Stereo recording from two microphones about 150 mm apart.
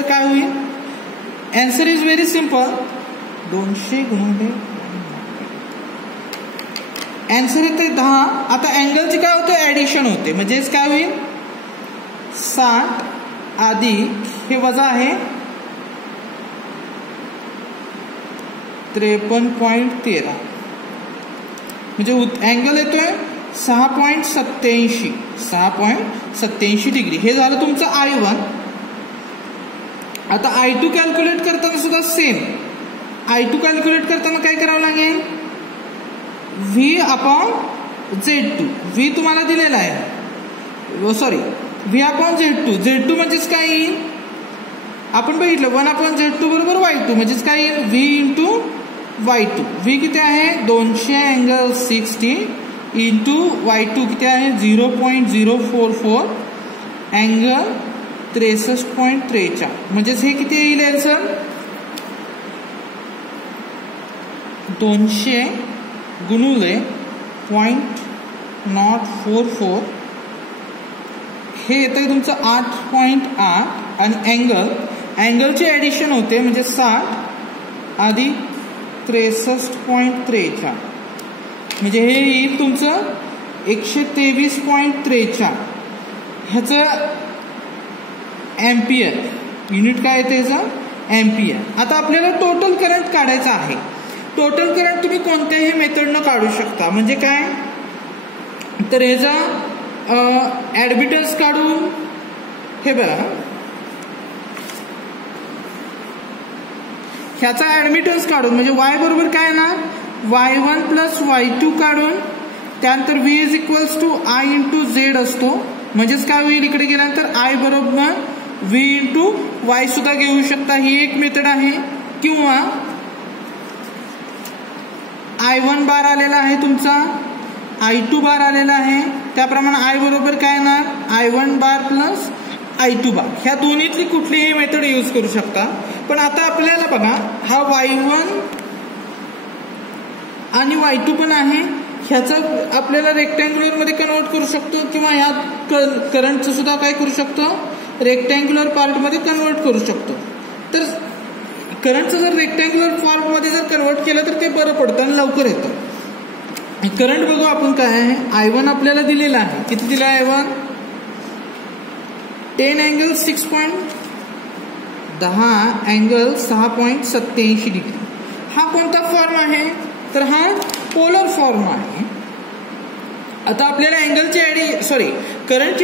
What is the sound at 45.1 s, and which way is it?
A man's voice, 55° left (ahead or behind).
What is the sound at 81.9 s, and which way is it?
A man's voice, 50° left (ahead or behind).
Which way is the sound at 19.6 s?
55° left (ahead or behind).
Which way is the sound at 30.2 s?
55° left (ahead or behind).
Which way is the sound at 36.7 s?
55° left (ahead or behind).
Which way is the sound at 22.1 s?
55° left (ahead or behind).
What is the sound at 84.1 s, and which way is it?
A woman's voice, 55° left (ahead or behind).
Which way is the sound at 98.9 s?
60° left (ahead or behind).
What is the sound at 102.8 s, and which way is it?
A woman's voice, 60° left (ahead or behind).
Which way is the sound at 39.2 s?
55° left (ahead or behind).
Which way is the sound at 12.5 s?
50° left (ahead or behind).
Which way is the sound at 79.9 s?
60° left (ahead or behind).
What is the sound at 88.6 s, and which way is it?
A woman's voice, 55° left (ahead or behind).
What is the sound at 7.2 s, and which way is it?
A man's voice, 50° left (ahead or behind).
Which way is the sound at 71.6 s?
45° left (ahead or behind).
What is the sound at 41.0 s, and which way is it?
A woman's voice, 50° left (ahead or behind).